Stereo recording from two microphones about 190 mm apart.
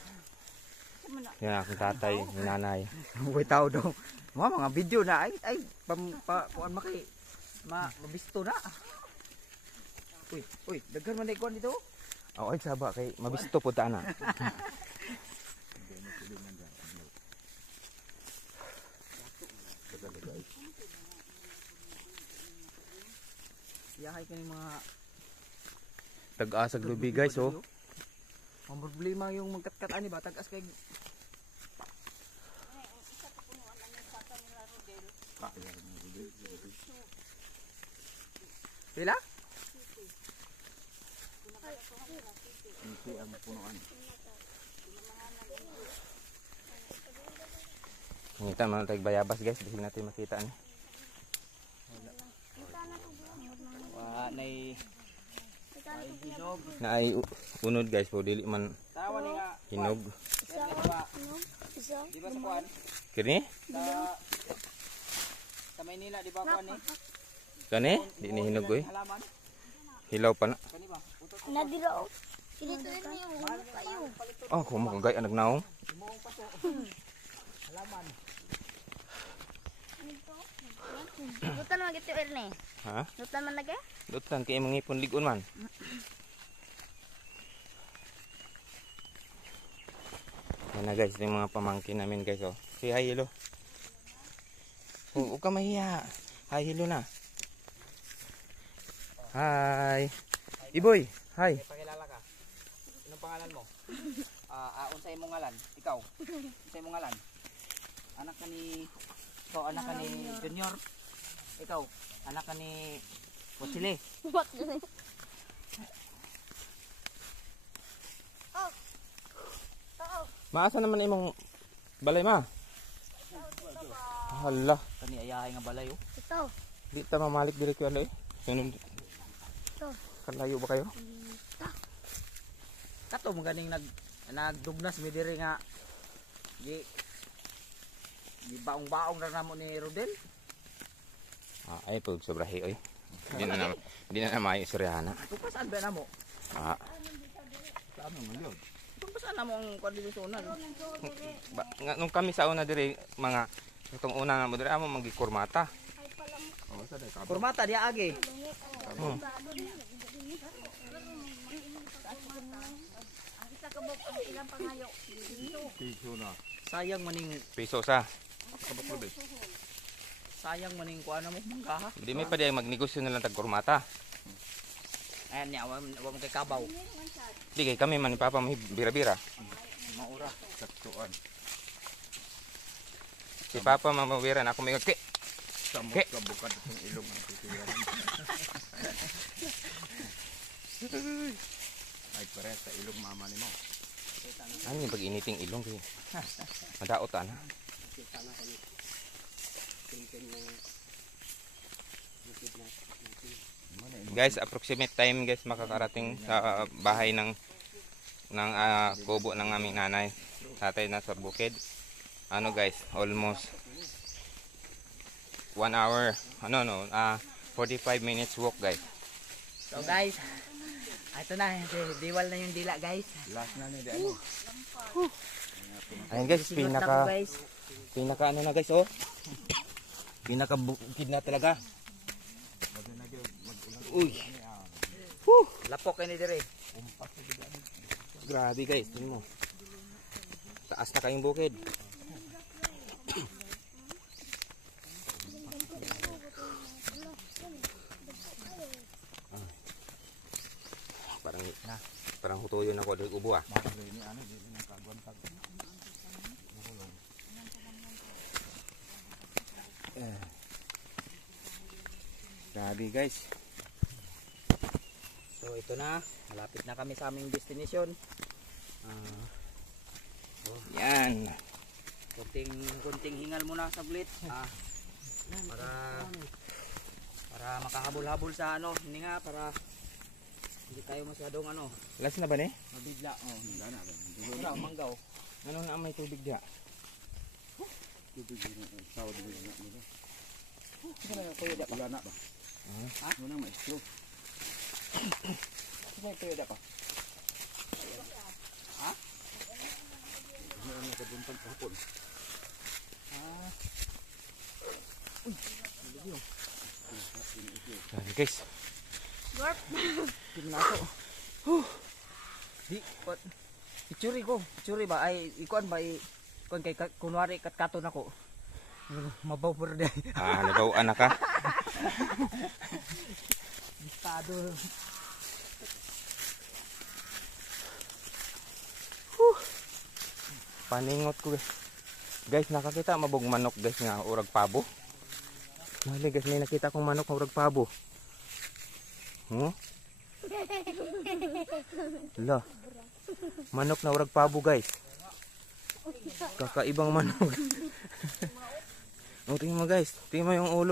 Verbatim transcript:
Yan aking tatay, yung nanay. Huwag tao daw. Mga mga video na ay, ay, pam, pa, kuan maki, ma, mabisto na. Uy, uy, dagan man na ikuan dito. Oo, ay saba kay, mabisto po ta na. Yahay ka ng mga tag-asag lubi guys, oh. Ang problema yung magkat-kat ani ba, tag-as kay pila? Hindi ang punuan. Ngita man tag bayabas guys, bisig natin makita ni. Wa nay hinog. Naay unod guys, po dili man hinog. Di ba sa kuan? Kini? Sa sa Maynila di ba kuan ni? Kani? Di ni hinog oy. Hilaw pa na. Kani ba? Nadiro. Kilito ni yung kayo. Oh, kumo kagay anak naong. Muong paso. Halaman. Lutan man gito erne. Ha? Lutan man lagi? Lutan kay mangipon ligon man. Yan na guys, yung mga pamangkin namin guys, oh. Say hi hello. Oh, huwag ka mahiya. Hi hello na. Hi. Iboy, hi. Pakilala ka. Anong pangalan mo? Ah, uh, unsay imong ngalan? Ikaw. Unsay imong ngalan? Anak ka ni So, anak ka ni Junior. Ikaw, anak ka ni Wasile. Oh. Oh. Maasa naman imong balay ma? Hala, kani ayahay nga balay oh. Ito. Di ta mamalik diri ko alay. Sunod. Ito. Kalayo ba kayo? Ito. Kato mo ganing nag nagdugnas mi diri nga di di baong-baong na namo ni Rodel. Ah, ay pag sobrahi oy. Di na na di na na maayo suryana. Pagpasaan ba namo? Ah. Saan mo man yun? Pagpasaan namo ang kondisyonan. Ba, nung kami sa una diri mga itong una nga mo diri amo magikurmata. Oh, sa day. Kurmata dia agi. Hmm. Isa ka bok ang ilang pangayo. Piso na. Sayang maning piso sa. Sayang maning kuan mo mangga ha. Di may pa di magnegosyo na lang tag kurmata. Ayan niya, wa mo kay kabaw. Di kay kami man ni papa may bira-bira. Maura saktuan. Si Papa mamawiran, ako may ke. Samot ka bukat itong ilong ng titiran. Ay pare, sa ilong mama ni mo. Ano yung pag-initing ilong kayo? Madaotan ha? Kita na ko ni tingin ng bukid na. Guys, approximate time guys makakarating sa bahay ng ng uh, kubo ng aming nanay. Tatay na sa bukid. Ano guys, almost one hour. Ano no, uh, forty-five minutes walk guys. So guys, ito na, diwal na yung dila guys. Last na ni ano. Ayun guys, pinaka pinaka ano na guys oh. Pinaka bukid na talaga. Uy. Huh, lapok ini dire. Grabe guys, tingnan mo. Taas na kayong bukid. Parang na, parang hutuyon ako dari ubo ah. Ini ano, ini nakaguantag. Eh. Grabe guys. So ito na, malapit na kami sa aming destination. Uh, oh. Yan. Kunting kunting hingal muna saglit. Ah. Para para makahabol-habol sa ano, hininga para hindi tayo masyadong ano. Last na ba ni? Mabigla. Oh, wala na. Wala manggaw. Ano na may tubig diya? Tubig ni tawad ni nila. Ano na kuya da wala na ba? Ha? Wala maestro. Ano kuya da pa? Ha? Ano na kabuntang hapon. Ah. Uy. Ano guys? Gorp. Pinako. Huh. Di kot. Picture ko, picture ba ay ikuan ba i kon kay kunwari kat-katon ako. Mabaw pur day. Ah, nagawan na ka. Bistado. Huh. Paningot ko guys. Guys, nakakita mabog manok guys nga urag pabo. Mali guys, may nakita kong manok nga urag pabo. Huh? Lah. Manok na urag pabo guys. Kakaibang manok. Oh, tingnan mo guys. Tingnan mo yung ulo.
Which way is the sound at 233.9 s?
45° left (ahead or behind).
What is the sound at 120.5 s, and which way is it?
Speech, 20° left (ahead or behind).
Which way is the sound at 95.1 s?
15° left (ahead or behind).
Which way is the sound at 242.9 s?
55° left (ahead or behind).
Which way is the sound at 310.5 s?
Centre (ahead or behind).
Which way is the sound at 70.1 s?
5° left (ahead or behind).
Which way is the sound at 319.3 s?
10° right (ahead or behind).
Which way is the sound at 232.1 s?
50° right (ahead or behind).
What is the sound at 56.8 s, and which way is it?
Speech, 15° left (ahead or behind).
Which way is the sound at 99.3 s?
10° left (ahead or behind).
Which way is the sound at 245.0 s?
60° right (ahead or behind).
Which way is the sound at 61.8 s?
40° right (ahead or behind).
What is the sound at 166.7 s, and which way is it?
Speech, 5° right (ahead or behind).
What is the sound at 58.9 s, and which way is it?
Speech, 30° left (ahead or behind).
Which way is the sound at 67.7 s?
Centre (ahead or behind).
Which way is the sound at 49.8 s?
20° right (ahead or behind).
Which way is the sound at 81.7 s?
10° right (ahead or behind).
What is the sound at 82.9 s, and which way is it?
Speech, 5° left (ahead or behind).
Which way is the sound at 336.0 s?
15° left (ahead or behind).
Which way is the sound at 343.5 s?
15° left (ahead or behind).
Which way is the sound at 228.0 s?
30° left (ahead or behind).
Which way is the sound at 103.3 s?
5° right (ahead or behind).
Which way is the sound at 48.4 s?
10° right (ahead or behind).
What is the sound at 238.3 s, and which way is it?
Speech, 45° left (ahead or behind).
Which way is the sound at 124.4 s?
20° left (ahead or behind).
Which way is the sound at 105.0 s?
Centre (ahead or behind).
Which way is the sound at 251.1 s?
50° left (ahead or behind).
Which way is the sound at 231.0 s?
35° left (ahead or behind).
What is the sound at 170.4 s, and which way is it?
Speech, 5° right (ahead or behind).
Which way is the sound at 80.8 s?
5° left (ahead or behind).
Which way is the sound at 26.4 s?
Centre (ahead or behind).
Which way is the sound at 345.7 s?
60° right (ahead or behind).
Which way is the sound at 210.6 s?
Centre (ahead or behind).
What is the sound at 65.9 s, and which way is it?
Speech, 30° left (ahead or behind).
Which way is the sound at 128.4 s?
35° left (ahead or behind).